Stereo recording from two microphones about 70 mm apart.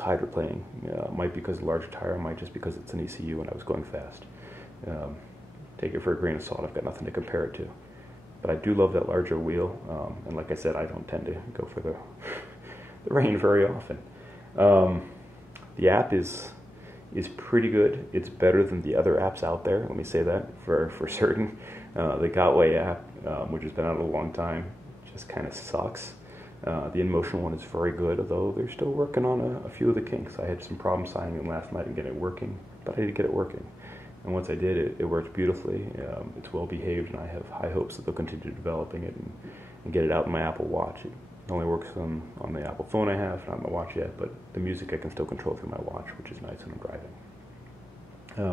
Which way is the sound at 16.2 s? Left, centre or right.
Right.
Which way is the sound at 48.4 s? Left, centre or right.
Right.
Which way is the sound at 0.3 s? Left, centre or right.
Right.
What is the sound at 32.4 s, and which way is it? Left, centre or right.
Speech, right.